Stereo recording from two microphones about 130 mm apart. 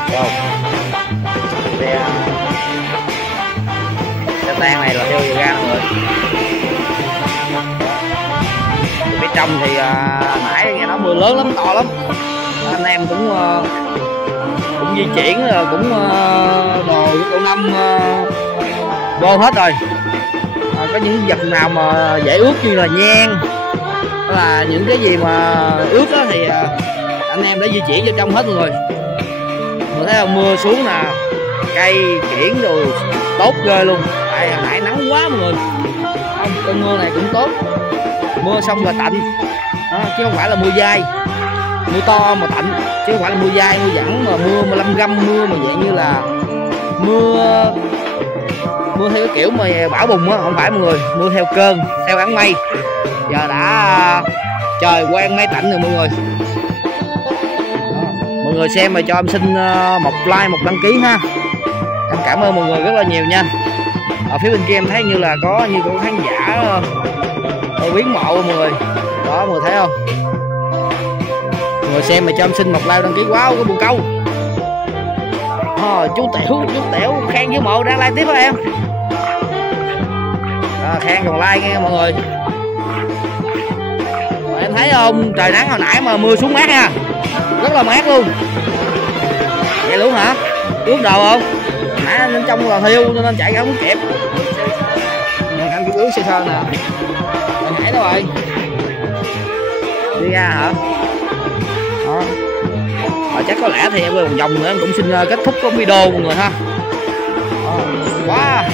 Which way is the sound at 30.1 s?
30° left (ahead or behind).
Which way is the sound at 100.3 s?
15° left (ahead or behind).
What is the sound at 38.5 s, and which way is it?
Music, 30° left (ahead or behind).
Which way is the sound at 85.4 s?
20° left (ahead or behind).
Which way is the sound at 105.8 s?
Centre (ahead or behind).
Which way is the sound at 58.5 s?
5° left (ahead or behind).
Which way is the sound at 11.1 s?
45° left (ahead or behind).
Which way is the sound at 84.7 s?
30° left (ahead or behind).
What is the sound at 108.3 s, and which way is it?
Speech, 20° left (ahead or behind).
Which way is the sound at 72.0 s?
75° left (ahead or behind).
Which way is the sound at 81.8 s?
35° left (ahead or behind).